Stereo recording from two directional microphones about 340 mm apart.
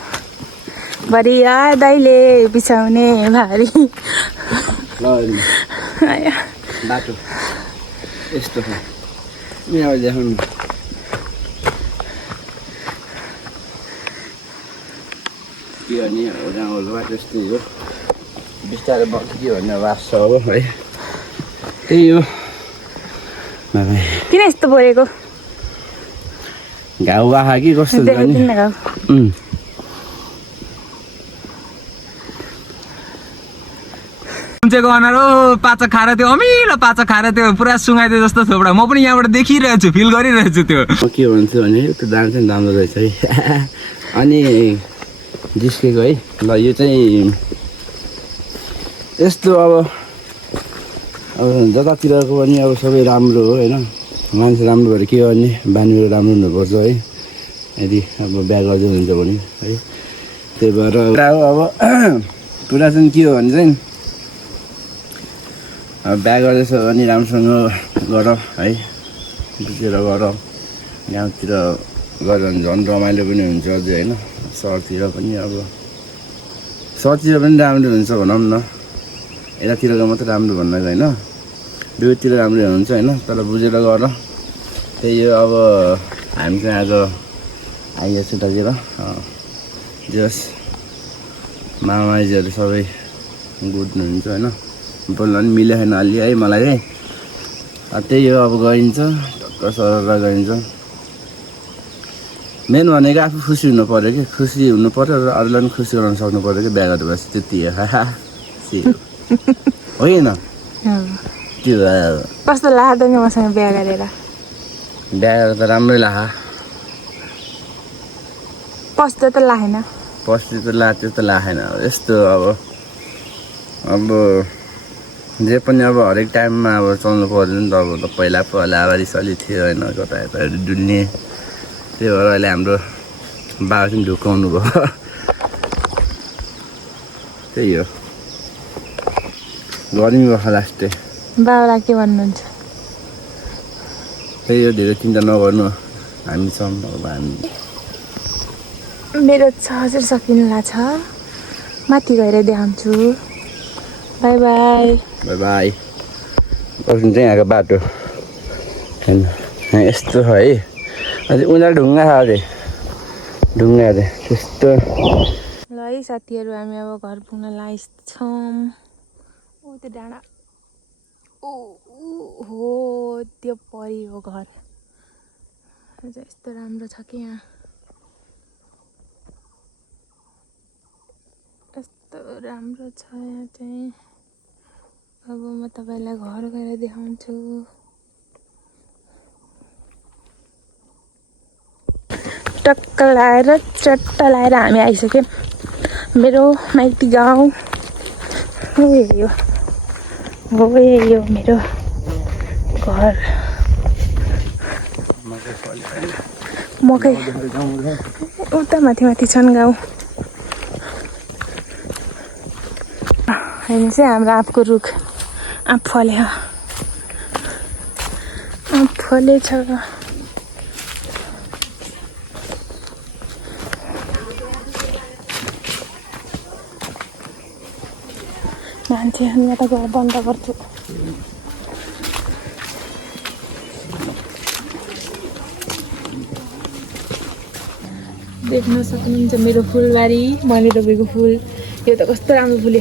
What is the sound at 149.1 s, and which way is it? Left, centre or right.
Speech, centre.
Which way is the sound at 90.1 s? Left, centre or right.
Right.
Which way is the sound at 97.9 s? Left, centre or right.
Centre.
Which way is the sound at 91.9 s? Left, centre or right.
Right.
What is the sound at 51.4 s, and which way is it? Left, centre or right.
Speech, centre.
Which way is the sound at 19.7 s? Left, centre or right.
Centre.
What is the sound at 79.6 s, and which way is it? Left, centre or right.
Speech, centre.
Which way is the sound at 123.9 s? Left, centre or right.
Centre.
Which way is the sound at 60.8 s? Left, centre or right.
Centre.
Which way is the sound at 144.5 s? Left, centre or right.
Centre.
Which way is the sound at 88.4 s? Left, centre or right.
Centre.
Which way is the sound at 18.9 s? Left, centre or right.
Centre.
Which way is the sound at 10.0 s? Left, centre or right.
Centre.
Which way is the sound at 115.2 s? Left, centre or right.
Centre.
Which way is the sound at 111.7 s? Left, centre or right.
Centre.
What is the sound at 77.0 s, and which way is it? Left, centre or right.
Speech, centre.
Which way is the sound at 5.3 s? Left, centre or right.
Centre.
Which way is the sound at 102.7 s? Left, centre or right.
Centre.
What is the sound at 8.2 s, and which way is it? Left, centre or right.
Speech, centre.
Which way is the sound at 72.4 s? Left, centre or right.
Right.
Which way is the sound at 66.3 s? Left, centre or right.
Right.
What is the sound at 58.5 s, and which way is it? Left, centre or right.
Speech, centre.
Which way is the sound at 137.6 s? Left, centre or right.
Centre.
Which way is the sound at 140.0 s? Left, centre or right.
Centre.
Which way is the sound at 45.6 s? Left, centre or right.
Centre.